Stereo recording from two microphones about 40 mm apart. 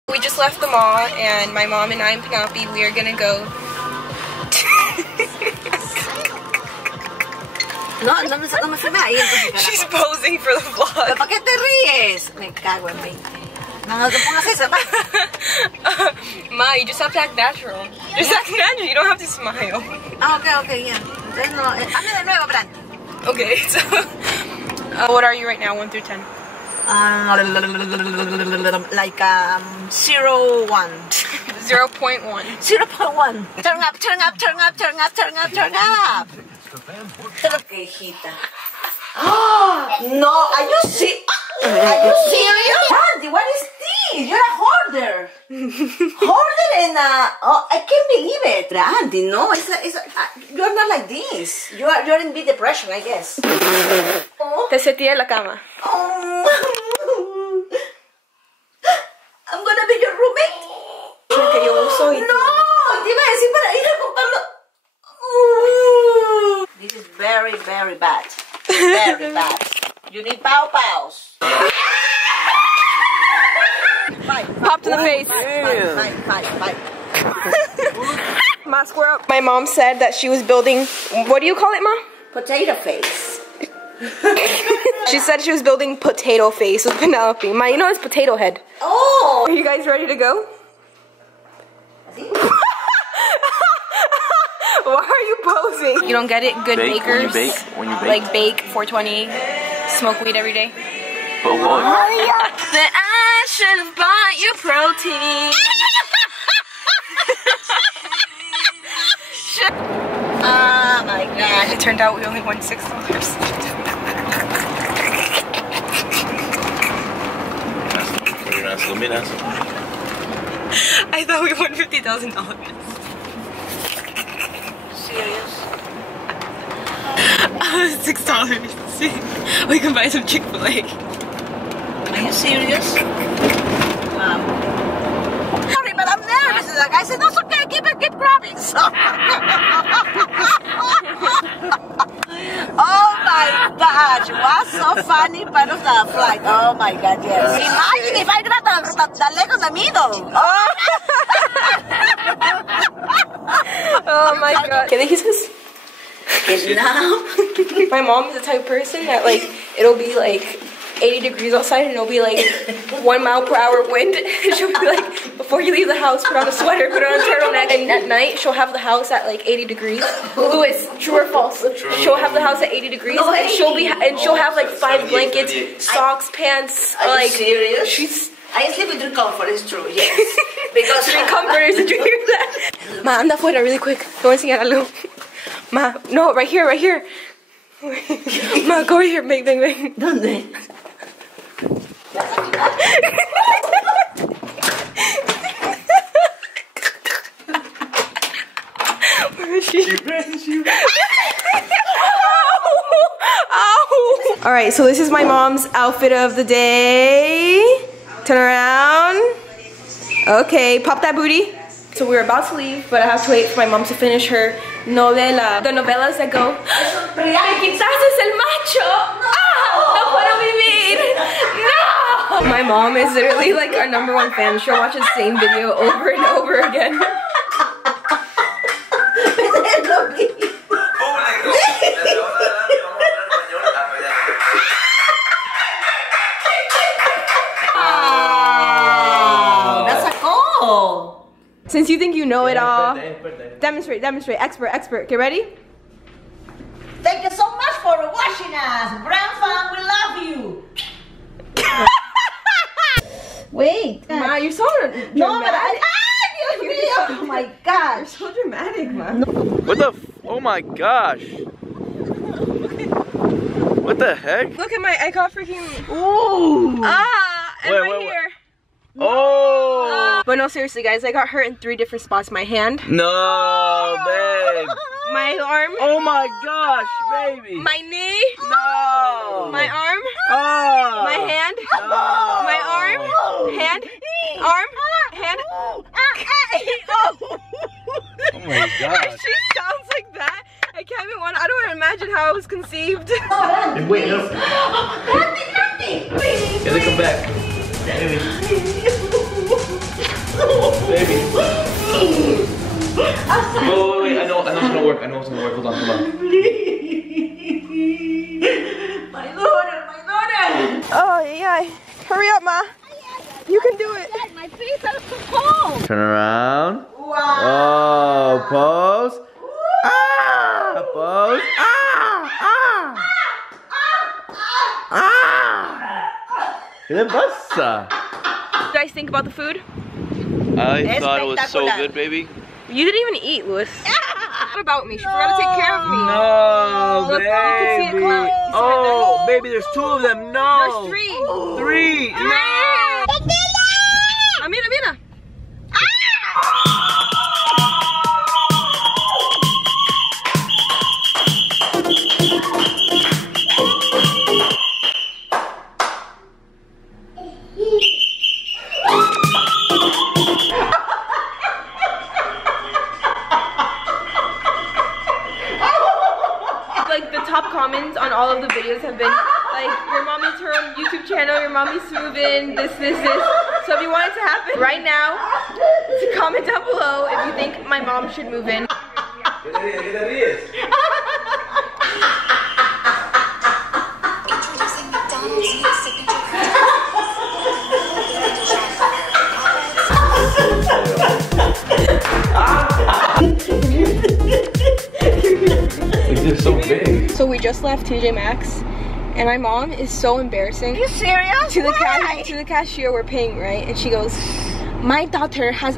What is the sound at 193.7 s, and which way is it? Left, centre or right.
Bird, right.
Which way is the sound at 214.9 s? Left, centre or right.
Centre.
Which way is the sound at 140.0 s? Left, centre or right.
Right.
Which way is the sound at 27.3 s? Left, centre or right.
Left.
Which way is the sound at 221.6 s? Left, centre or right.
Centre.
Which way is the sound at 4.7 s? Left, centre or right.
Right.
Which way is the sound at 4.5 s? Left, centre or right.
Right.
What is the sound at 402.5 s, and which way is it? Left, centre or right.
Speech, centre.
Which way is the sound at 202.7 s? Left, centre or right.
Right.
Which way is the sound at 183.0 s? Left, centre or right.
Centre.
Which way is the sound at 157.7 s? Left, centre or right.
Right.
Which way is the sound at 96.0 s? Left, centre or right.
Centre.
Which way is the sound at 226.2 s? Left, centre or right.
Right.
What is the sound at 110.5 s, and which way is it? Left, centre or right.
Vehicle, centre.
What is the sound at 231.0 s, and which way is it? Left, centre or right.
Chuckle, centre.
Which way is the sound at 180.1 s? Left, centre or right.
Right.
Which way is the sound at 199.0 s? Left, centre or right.
Right.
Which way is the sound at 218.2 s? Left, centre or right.
Centre.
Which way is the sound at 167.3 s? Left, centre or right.
Centre.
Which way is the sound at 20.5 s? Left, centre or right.
Left.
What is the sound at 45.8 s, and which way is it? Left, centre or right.
Laughter, centre.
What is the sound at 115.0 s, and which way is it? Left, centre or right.
Mechanisms, right.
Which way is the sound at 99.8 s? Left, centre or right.
Left.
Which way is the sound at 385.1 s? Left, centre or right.
Right.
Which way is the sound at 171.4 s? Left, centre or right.
Right.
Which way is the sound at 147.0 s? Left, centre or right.
Right.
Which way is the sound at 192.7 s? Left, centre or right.
Centre.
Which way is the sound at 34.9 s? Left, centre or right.
Left.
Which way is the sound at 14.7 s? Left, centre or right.
Centre.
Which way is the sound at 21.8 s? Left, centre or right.
Right.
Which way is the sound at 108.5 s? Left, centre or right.
Left.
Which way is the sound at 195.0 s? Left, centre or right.
Centre.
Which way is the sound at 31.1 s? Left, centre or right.
Right.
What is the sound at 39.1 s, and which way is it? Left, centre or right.
Speech, centre.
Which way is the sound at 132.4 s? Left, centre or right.
Centre.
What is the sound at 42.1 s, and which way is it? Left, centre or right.
Speech, right.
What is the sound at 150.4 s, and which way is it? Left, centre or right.
Speech, right.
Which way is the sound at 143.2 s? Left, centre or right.
Right.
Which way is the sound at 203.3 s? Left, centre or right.
Centre.